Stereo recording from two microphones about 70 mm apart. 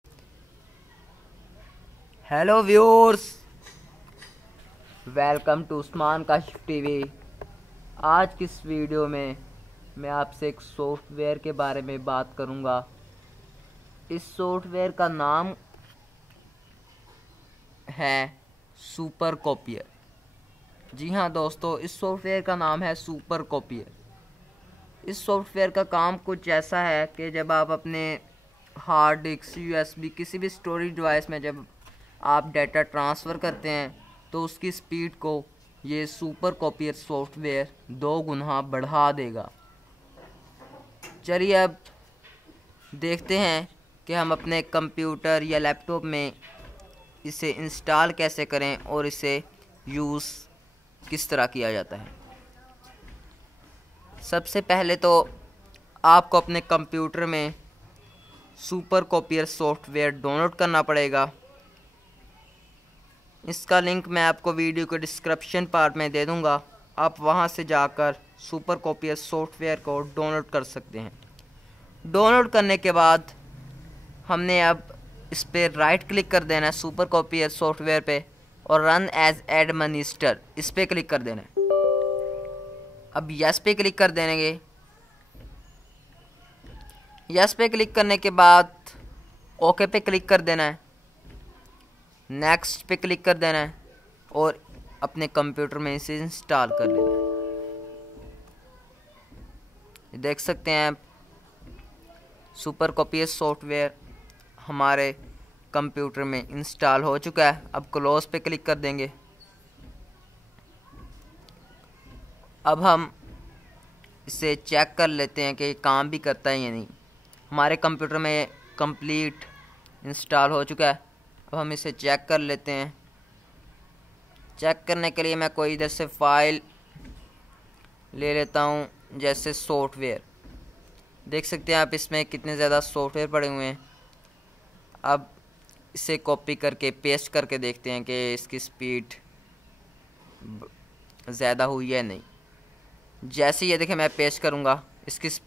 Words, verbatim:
Hello viewers, welcome to Usman Kashif TV. आज की इस वीडियो में मैं आपसे एक सॉफ्टवेयर के बारे में बात करूंगा। इस सॉफ्टवेयर का नाम है सुपर कॉपियर। जी हाँ दोस्तों, इस सॉफ्टवेयर का नाम है सुपर कॉपियर। इस सॉफ्टवेयर का काम कुछ ऐसा है कि जब आप अपने हार्ड डिस्क, यूएसबी, किसी भी स्टोरेज डिवाइस में जब आप डाटा ट्रांसफ़र करते हैं तो उसकी स्पीड को ये सुपर कॉपियर सॉफ्टवेयर दो गुना बढ़ा देगा। चलिए अब देखते हैं कि हम अपने कंप्यूटर या लैपटॉप में इसे इंस्टॉल कैसे करें और इसे यूज़ किस तरह किया जाता है। सबसे पहले तो आपको अपने कंप्यूटर में सुपर कॉपियर सॉफ्टवेयर डाउनलोड करना पड़ेगा। इसका लिंक मैं आपको वीडियो के डिस्क्रिप्शन पार्ट में दे दूंगा। आप वहां से जाकर सुपर कॉपियर सॉफ्टवेयर को डाउनलोड कर सकते हैं। डाउनलोड करने के बाद हमने अब इस पर राइट क्लिक कर देना है सुपर कॉपियर सॉफ्टवेयर पे और रन एज एडमिनिस्टर इस पर क्लिक कर देना है। अब यस पे क्लिक कर देंगे। यस पे क्लिक करने के बाद ओके पे क्लिक कर देना है। नेक्स्ट पे क्लिक कर देना है और अपने कंप्यूटर में इसे इंस्टॉल कर लेना है। देख सकते हैं सुपर कॉपियर सॉफ्टवेयर हमारे कंप्यूटर में इंस्टॉल हो चुका है। अब क्लोज पे क्लिक कर देंगे। अब हम इसे चेक कर लेते हैं कि ये काम भी करता है या नहीं। हमारे कंप्यूटर में कंप्लीट इंस्टॉल हो चुका है। अब हम इसे चेक कर लेते हैं। चेक करने के लिए मैं कोई इधर से फाइल ले लेता हूँ, जैसे सॉफ्टवेयर। देख सकते हैं आप इसमें कितने ज़्यादा सॉफ्टवेयर पड़े हुए हैं। अब इसे कॉपी करके पेस्ट करके देखते हैं कि इसकी स्पीड ज़्यादा हुई है नहीं। जैसे ये देखें मैं पेस्ट करूँगा, इसकी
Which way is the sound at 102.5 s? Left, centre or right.
Centre.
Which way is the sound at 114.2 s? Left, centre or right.
Centre.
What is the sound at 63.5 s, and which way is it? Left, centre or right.
Speech, centre.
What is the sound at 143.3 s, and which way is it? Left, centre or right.
Speech, centre.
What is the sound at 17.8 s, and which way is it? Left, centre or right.
A man's voice, centre.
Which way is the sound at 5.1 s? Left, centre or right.
Right.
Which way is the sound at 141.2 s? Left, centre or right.
Centre.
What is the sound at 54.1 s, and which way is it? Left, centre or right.
Speech, centre.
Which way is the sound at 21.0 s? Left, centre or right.
Centre.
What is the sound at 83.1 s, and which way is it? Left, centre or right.
Speech, centre.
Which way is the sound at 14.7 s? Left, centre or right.
Centre.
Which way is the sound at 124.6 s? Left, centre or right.
Centre.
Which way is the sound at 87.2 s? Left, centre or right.
Centre.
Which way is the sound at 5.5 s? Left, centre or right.
Centre.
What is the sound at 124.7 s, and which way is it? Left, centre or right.
Speech, centre.